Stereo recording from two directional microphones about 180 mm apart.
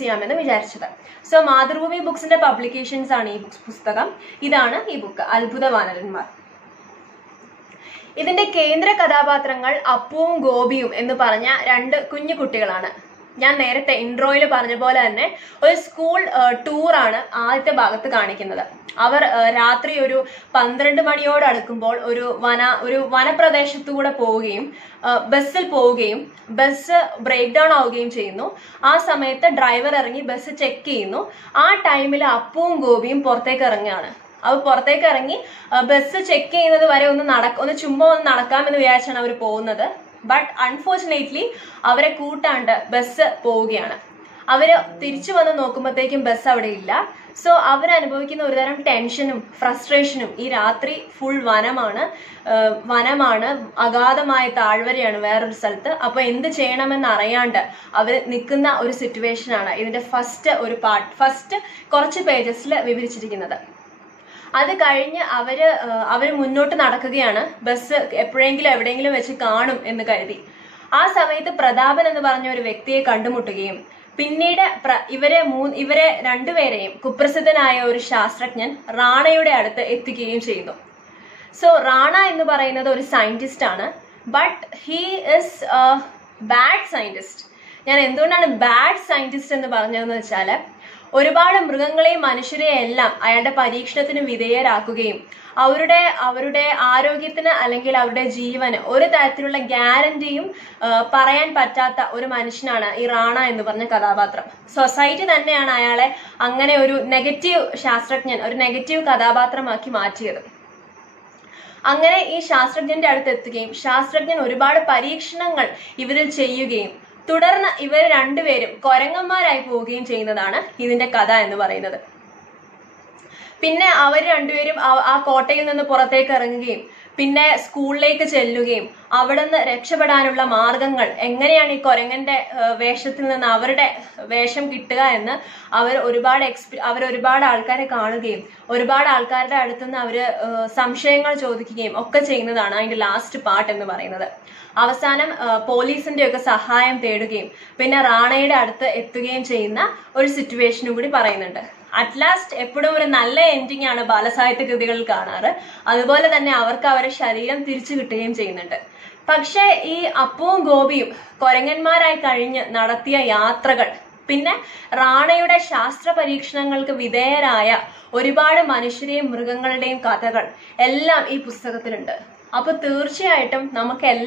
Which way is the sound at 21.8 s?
Centre (ahead or behind).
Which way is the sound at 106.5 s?
20° left (ahead or behind).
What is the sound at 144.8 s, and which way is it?
A woman's voice, centre (ahead or behind).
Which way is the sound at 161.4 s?
25° left (ahead or behind).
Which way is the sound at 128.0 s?
25° left (ahead or behind).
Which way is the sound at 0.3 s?
Centre (ahead or behind).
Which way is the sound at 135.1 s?
Centre (ahead or behind).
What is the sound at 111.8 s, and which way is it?
A woman's voice, centre (ahead or behind).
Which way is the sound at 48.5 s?
25° left (ahead or behind).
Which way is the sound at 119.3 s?
25° left (ahead or behind).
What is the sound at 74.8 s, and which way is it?
A woman's voice, centre (ahead or behind).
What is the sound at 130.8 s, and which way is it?
A woman's voice, centre (ahead or behind).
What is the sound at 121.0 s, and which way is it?
A woman's voice, centre (ahead or behind).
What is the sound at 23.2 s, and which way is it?
A woman's voice, 20° left (ahead or behind).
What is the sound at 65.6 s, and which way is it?
A woman's voice, centre (ahead or behind).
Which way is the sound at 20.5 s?
Centre (ahead or behind).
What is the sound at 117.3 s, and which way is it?
A woman's voice, centre (ahead or behind).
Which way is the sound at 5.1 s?
Centre (ahead or behind).